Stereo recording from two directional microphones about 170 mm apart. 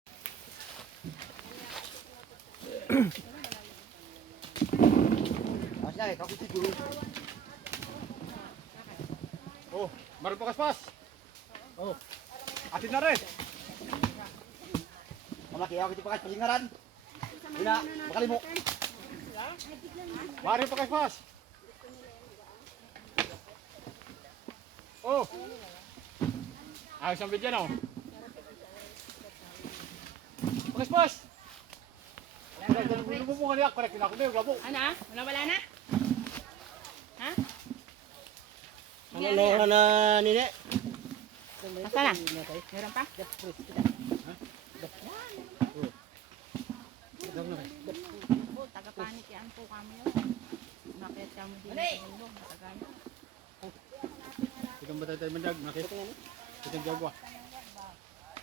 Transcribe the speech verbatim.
Masya, aku sih dulu. Oh, baru pakas pas. Oh, atin na rin. Malaki ako iti pakas palingaran. Ina, bakali mo. Baru pakas pas. Oh, ayos ang bidyan oh. Pakas pas. Ano mo nga korek na ako na yung labo. Ano? Wala wala na? Ha? Ano na na nini? Asa na? Meron pa? Ha? Oh, taga-panik yan po kami yun. Nakit kami din sa mundo. Matagano. Ikang batay tayo mandag. Nakit. Ikang jagwa.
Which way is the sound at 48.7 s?
60° right (ahead or behind).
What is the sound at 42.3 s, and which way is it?
Speech, 40° right (ahead or behind).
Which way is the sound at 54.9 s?
55° right (ahead or behind).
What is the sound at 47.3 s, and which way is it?
Speech, 55° right (ahead or behind).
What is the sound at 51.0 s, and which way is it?
Speech, 60° right (ahead or behind).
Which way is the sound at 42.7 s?
65° right (ahead or behind).